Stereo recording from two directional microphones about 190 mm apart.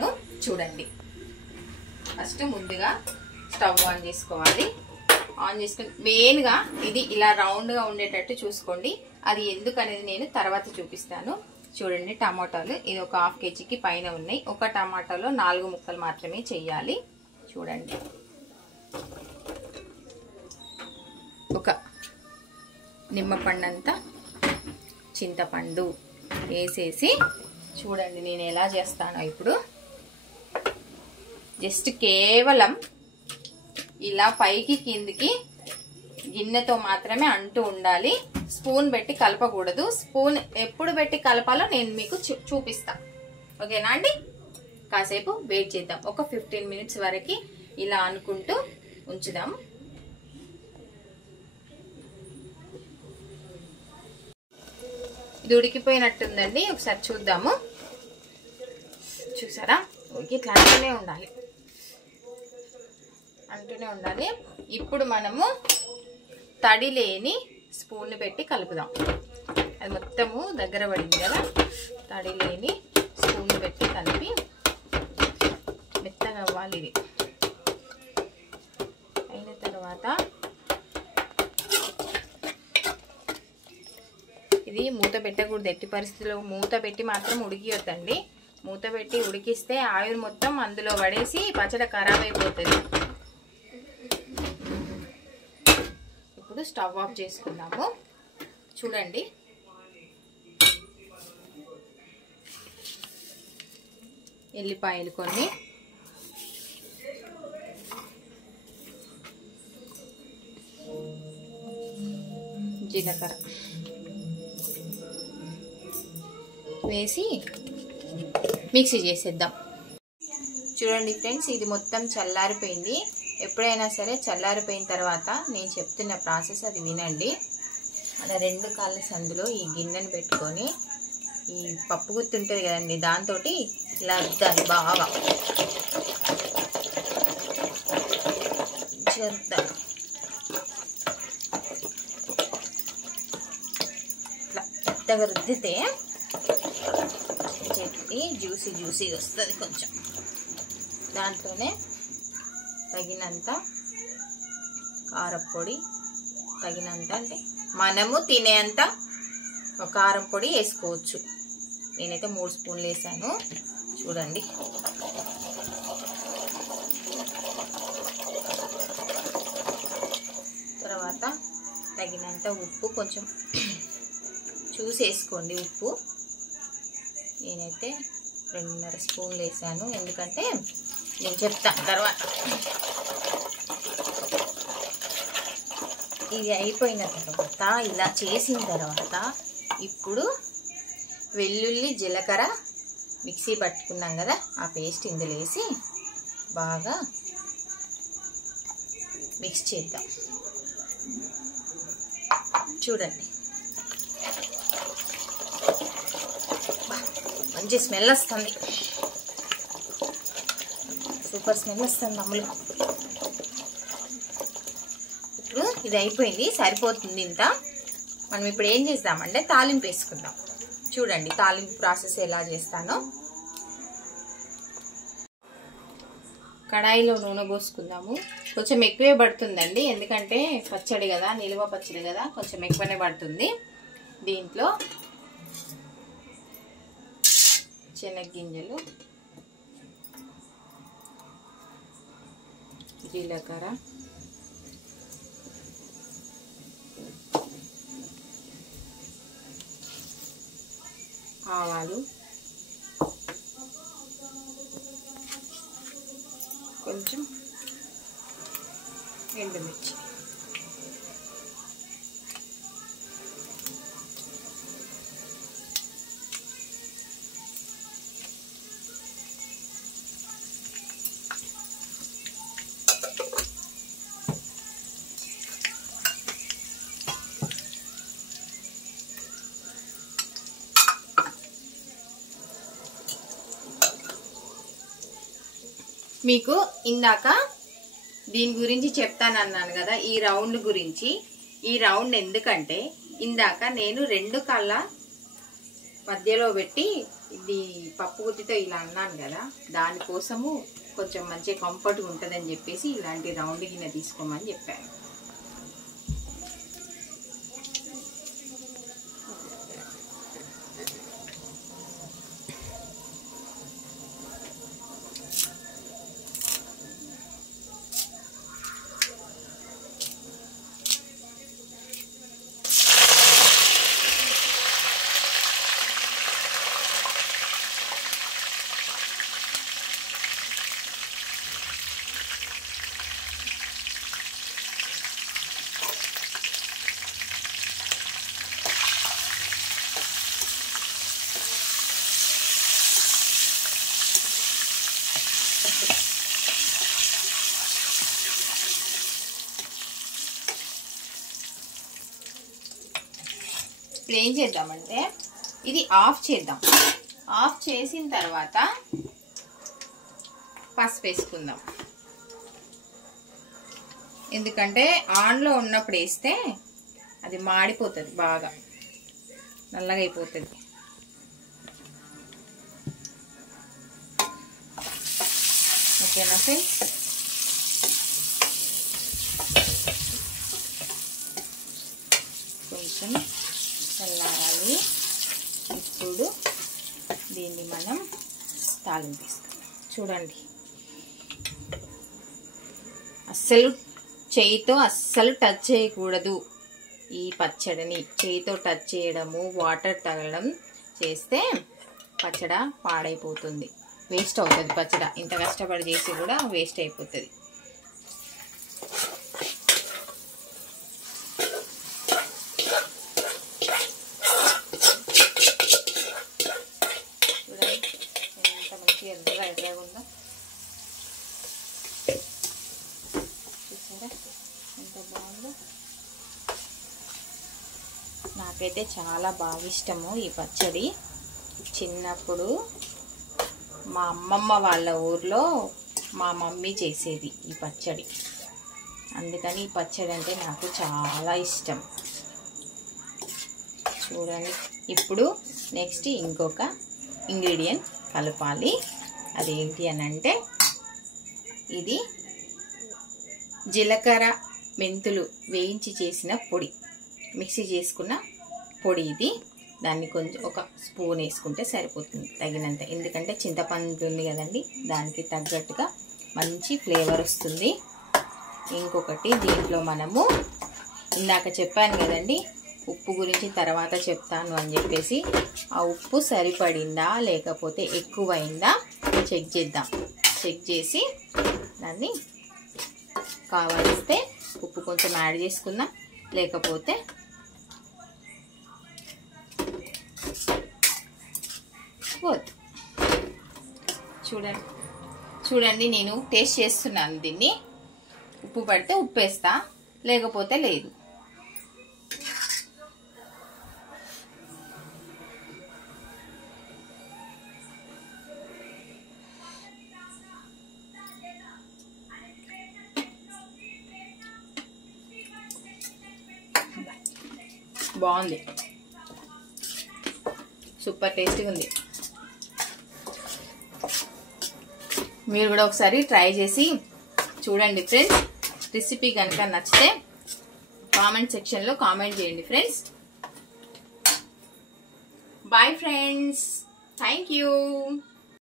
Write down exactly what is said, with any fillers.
చూడండి. ఫస్ట్ ముందుగా stove on చేసుకోవాలి. ఆన్ చేసుకుని మెయిన్గా ఇది ఇలా రౌండ్గా ఉండేటట్టు చూసుకోండి. అది ఎందుకనేది నేను తర్వాత చూపిస్తాను. చూడండి టమాటాలు ఇది ఒక హాఫ్ కేజీకి పైన ఉన్నాయి. ఒక టమాటాలో నాలుగు ముక్కలు మాత్రమే చేయాలి. చూడండి ఒక నిమ్మపండంతా చింతపండు వేసేసి చూడండి నేను ఎలా చేస్తానో ఇప్పుడు. జస్ట్ కేవలం ఇలా పైకి కిందికి గిన్నెతో మాత్రమే అంటూ ఉండాలి. స్పూన్ పెట్టి కలపకూడదు. స్పూన్ ఎప్పుడు పెట్టి కలపాలో నేను మీకు చూపిస్తా. ఓకేనా అండి? కాసేపు వెయిట్ చేద్దాం. ఒక ఫిఫ్టీన్ మినిట్స్ వరకు ఇలా అనుకుంటూ ఉంచుదాం. ఇది ఉడికిపోయినట్టుందండి. ఒకసారి చూద్దాము. చూసారా? ఇట్లా అంటూనే ఉండాలి అంటూనే ఉండాలి. ఇప్పుడు మనము తడి లేని స్పూన్ పెట్టి కలుపుదాం. అది మొత్తము దగ్గర పడింది కదా. తడి లేని స్పూన్ పెట్టి కలిపి మెత్తగా అవ్వాలి. ఇది అయిన తర్వాత ఇది మూత పెట్టకూడదు. ఎట్టి పరిస్థితుల్లో మూత పెట్టి మాత్రం ఉడికియొద్దండి. మూత పెట్టి ఉడికిస్తే ఆవిరి మొత్తం అందులో పడేసి పచ్చడి ఖరాబ్ అయిపోతుంది. ఇప్పుడు స్టవ్ ఆఫ్ చేసుకుందాము. చూడండి ఎల్లిపాయలు కొన్ని, జీలకర్ర వేసి మిక్సీ చేసేద్దాం. చూడండి ఫ్రెండ్స్ ఇది మొత్తం చల్లారిపోయింది. ఎప్పుడైనా సరే చల్లారిపోయిన తర్వాత నేను చెప్తున్న ప్రాసెస్ అది వినండి. మన రెండు కాళ్ళ సందులో ఈ గిన్నెను పెట్టుకొని ఈ పప్పు గుత్తి ఉంటుంది కదండి దాంతో ఇలా రుద్దాలి. బాగా రుద్దాలి. ఇట్లా మెత్తగా రుద్దితే చెట్టి జ్యూసీ జ్యూసీగా వస్తుంది కొంచెం. దాంట్లోనే తగినంత కారపొడి, తగినంత అంటే మనము తినేంత కారం పొడి వేసుకోవచ్చు. నేనైతే మూడు స్పూన్లు వేసాను. చూడండి తర్వాత తగినంత ఉప్పు కొంచెం చూసి వేసుకోండి. ఉప్పు నేనైతే రెండున్నర స్పూన్లు వేసాను. ఎందుకంటే నేను చెప్తాను తర్వాత. ఇది అయిపోయిన తర్వాత ఇలా చేసిన తర్వాత ఇప్పుడు వెల్లుల్లి జీలకర్ర మిక్సీ పట్టుకున్నాం కదా ఆ పేస్ట్ ఇందులో వేసి బాగా మిక్స్ చేద్దాం. చూడండి మంచి స్మెల్ వస్తుంది. సూపర్ స్మెల్ వస్తుంది అమ్ములు. ఇప్పుడు ఇది అయిపోయింది, సరిపోతుంది ఇంత. మనం ఇప్పుడు ఏం చేద్దామంటే తాలింపు వేసుకుందాం. చూడండి తాలింపు ప్రాసెస్ ఎలా చేస్తానో. కడాయిలో నూనె పోసుకుందాము. కొంచెం ఎక్కువే పడుతుందండి, ఎందుకంటే పచ్చడి కదా, నిలువ పచ్చడి కదా, కొంచెం ఎక్కువనే పడుతుంది. దీంట్లో శనగగింజలు, జీలకర్ర, ఆవాలు, కొంచెం ఎండుమిర్చి, మీకు ఇందాక దీని గురించి చెప్తానన్నాను కదా, ఈ రౌండ్ గురించి. ఈ రౌండ్ ఎందుకంటే ఇందాక నేను రెండు కాళ్ళ మధ్యలో పెట్టి ఇది పప్పు గుత్తితో ఇలా అన్నాను కదా, దానికోసము కొంచెం మంచి కంఫర్ట్గా ఉంటుందని చెప్పేసి ఇలాంటి రౌండ్ గిన్నె తీసుకోమని చెప్పాను. ఇప్పుడు ఏం చేద్దామంటే ఇది ఆఫ్ చేద్దాం. ఆఫ్ చేసిన తర్వాత పసుపు వేసుకుందాం. ఎందుకంటే ఆన్లో ఉన్నప్పుడు వేస్తే అది మాడిపోతుంది, బాగా నల్లగా అయిపోతుంది. ఓకేనా ఫ్రెండ్స్? కొంచెం చల్లారాలి. ఇప్పుడు దీన్ని మనం తాలింపు వేస్తాం. చూడండి, అస్సలు చేయితో అస్సలు టచ్ చేయకూడదు. ఈ పచ్చడిని చేయితో టచ్ చేయడము, వాటర్ తగలడం చేస్తే పచ్చడ పాడైపోతుంది, వేస్ట్ అవుతుంది. పచ్చడ ఇంత కష్టపడి చేసి కూడా వేస్ట్ అయిపోతుంది. ఎర్రగా ఎర్రగా ఉందా చూసారా, ఎంత బాగుందో. నాకైతే చాలా బాగా ఇష్టము ఈ పచ్చడి. చిన్నప్పుడు మా అమ్మమ్మ వాళ్ళ ఊర్లో మా మమ్మీ చేసేది ఈ పచ్చడి, అందుకని ఈ పచ్చడి అంటే నాకు చాలా ఇష్టం. చూడండి, ఇప్పుడు నెక్స్ట్ ఇంకొక ఇంగ్రీడియంట్ కలపాలి. అదేంటి అని అంటే ఇది జీలకర్ర మెంతులు వేయించి చేసిన పొడి, మిక్సీ చేసుకున్న పొడి. ఇది దాన్ని కొంచెం ఒక స్పూన్ వేసుకుంటే సరిపోతుంది, తగినంత. ఎందుకంటే చింతపండు ఉంది కదండి, దానికి తగ్గట్టుగా మంచి ఫ్లేవర్ వస్తుంది. ఇంకొకటి దీంట్లో మనము ఇందాక చెప్పాను కదండి, ఉప్పు గురించి తర్వాత చెప్తాను అని చెప్పేసి, ఆ ఉప్పు సరిపడిందా లేకపోతే ఎక్కువైందా చెక్ చేద్దాం. చెక్ చేసి దాన్ని కావాలిస్తే ఉప్పు కొంచెం యాడ్ చేసుకుందాం, లేకపోతే వద్దు. చూడండి చూడండి నేను టేస్ట్ చేస్తున్నాను దీన్ని. ఉప్పు పడితే ఉప్పు వేస్తా, లేకపోతే లేదు. బాగుంది, సూపర్ టేస్టీగా ఉంది. మీరు కూడా ఒకసారి ట్రై చేసి చూడండి ఫ్రెండ్స్. రెసిపీ కనుక నచ్చితే కామెంట్ సెక్షన్లో కామెంట్ చేయండి friends. Bye friends, thank you.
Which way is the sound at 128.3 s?
25° left (ahead or behind).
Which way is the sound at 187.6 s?
10° left (ahead or behind).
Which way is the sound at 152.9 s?
15° left (ahead or behind).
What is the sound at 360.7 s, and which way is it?
Speech, 45° right (ahead or behind).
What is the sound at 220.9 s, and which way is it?
Speech, 10° left (ahead or behind).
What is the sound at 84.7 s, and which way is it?
Speech, 10° right (ahead or behind).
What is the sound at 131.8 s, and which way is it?
A woman's voice, 10° left (ahead or behind).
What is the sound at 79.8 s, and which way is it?
Speech, 10° right (ahead or behind).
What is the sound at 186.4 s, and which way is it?
Speech, 5° left (ahead or behind).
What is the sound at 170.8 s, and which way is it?
Cricket, 20° left (ahead or behind).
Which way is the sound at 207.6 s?
10° left (ahead or behind).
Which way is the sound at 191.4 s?
15° left (ahead or behind).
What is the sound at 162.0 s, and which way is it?
Speech, 10° left (ahead or behind).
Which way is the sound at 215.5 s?
5° left (ahead or behind).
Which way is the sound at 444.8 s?
35° right (ahead or behind).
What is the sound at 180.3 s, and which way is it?
A woman's voice, 10° left (ahead or behind).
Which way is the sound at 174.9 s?
10° left (ahead or behind).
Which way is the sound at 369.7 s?
50° right (ahead or behind).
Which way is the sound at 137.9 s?
Centre (ahead or behind).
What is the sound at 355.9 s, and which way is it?
Speech, 35° right (ahead or behind).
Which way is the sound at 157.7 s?
10° left (ahead or behind).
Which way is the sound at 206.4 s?
Centre (ahead or behind).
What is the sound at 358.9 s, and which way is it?
Speech, 15° left (ahead or behind).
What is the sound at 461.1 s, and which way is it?
Speech, 35° right (ahead or behind).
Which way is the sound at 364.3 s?
50° right (ahead or behind).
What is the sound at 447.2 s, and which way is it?
Speech, 35° right (ahead or behind).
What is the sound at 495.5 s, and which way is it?
A woman's voice, 30° right (ahead or behind).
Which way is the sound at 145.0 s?
5° left (ahead or behind).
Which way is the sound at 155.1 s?
10° left (ahead or behind).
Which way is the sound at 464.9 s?
30° right (ahead or behind).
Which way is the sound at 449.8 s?
40° right (ahead or behind).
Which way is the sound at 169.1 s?
Centre (ahead or behind).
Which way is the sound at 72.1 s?
5° right (ahead or behind).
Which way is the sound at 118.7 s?
20° right (ahead or behind).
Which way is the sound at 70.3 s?
10° right (ahead or behind).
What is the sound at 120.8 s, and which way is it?
A woman's voice, 15° left (ahead or behind).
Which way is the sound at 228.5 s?
30° right (ahead or behind).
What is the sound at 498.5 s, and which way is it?
A woman's voice, 25° right (ahead or behind).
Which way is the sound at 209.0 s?
Centre (ahead or behind).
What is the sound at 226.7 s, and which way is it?
Speech, 40° right (ahead or behind).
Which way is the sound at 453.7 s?
40° right (ahead or behind).